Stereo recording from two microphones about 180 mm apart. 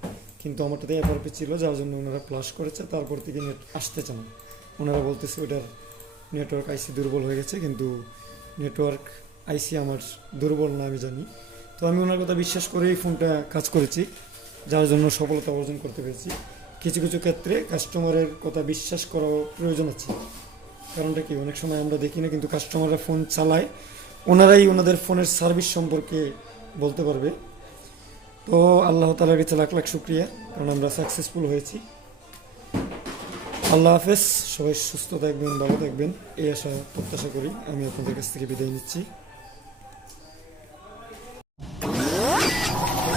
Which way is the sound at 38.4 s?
65° right (ahead or behind).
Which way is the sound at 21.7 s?
60° right (ahead or behind).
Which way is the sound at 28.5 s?
60° right (ahead or behind).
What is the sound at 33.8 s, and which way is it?
Speech, 60° right (ahead or behind).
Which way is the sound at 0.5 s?
55° right (ahead or behind).